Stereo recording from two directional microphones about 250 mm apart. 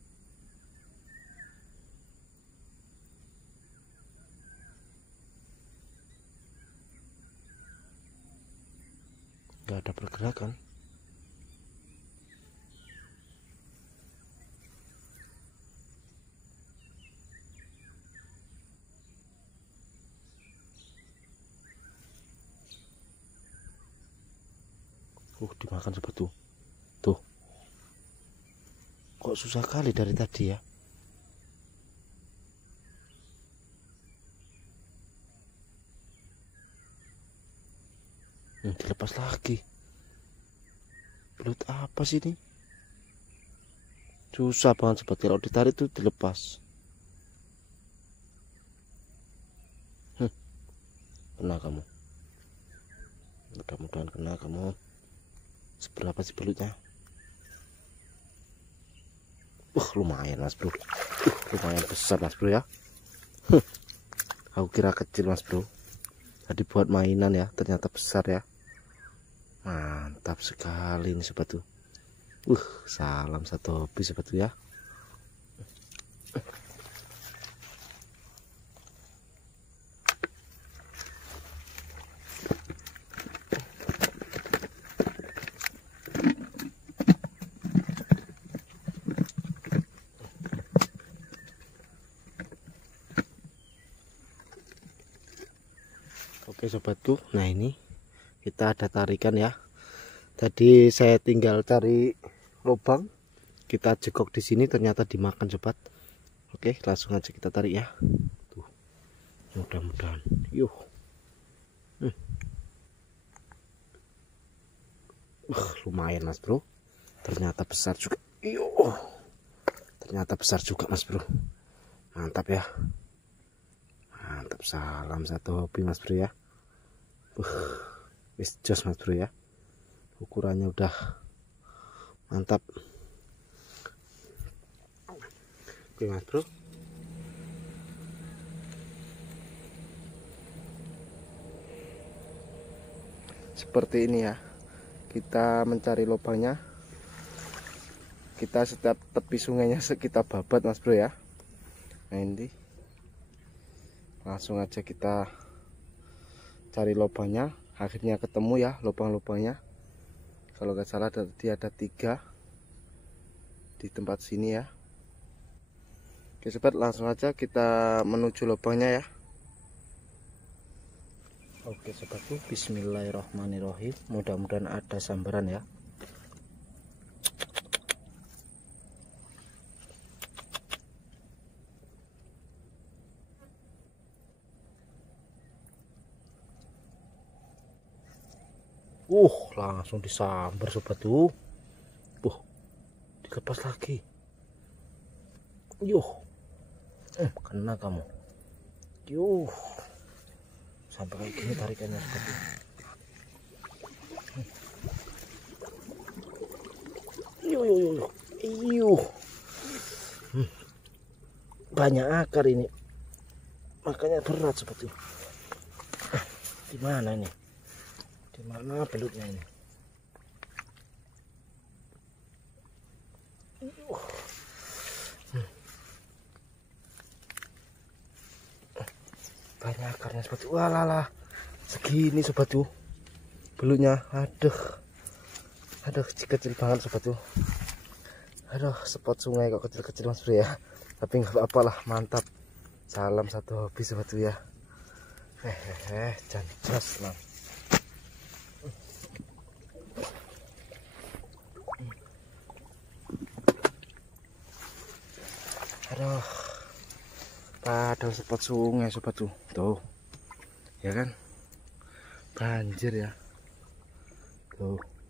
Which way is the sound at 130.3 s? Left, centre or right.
Centre.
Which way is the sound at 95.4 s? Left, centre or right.
Left.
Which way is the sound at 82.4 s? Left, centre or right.
Left.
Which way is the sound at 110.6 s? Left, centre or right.
Left.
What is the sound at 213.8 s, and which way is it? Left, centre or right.
Speech, centre.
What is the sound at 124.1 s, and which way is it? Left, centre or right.
Speech, centre.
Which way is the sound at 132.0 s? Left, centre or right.
Left.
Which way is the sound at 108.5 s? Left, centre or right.
Left.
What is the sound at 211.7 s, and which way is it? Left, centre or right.
Speech, centre.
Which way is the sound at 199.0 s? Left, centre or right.
Centre.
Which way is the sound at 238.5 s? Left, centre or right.
Centre.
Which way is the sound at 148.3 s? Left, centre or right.
Centre.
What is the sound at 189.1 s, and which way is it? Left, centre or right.
Speech, centre.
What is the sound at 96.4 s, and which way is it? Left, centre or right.
Speech, left.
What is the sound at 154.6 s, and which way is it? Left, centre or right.
Speech, centre.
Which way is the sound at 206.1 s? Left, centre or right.
Left.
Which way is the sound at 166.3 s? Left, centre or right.
Centre.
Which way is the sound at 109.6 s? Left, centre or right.
Left.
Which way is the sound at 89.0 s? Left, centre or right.
Left.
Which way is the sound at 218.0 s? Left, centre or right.
Centre.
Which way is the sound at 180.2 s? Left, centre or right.
Centre.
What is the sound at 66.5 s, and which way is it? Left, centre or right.
Speech, centre.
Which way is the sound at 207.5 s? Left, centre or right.
Centre.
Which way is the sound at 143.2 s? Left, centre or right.
Centre.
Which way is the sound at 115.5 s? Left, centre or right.
Left.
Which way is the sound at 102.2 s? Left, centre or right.
Centre.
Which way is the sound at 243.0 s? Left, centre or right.
Centre.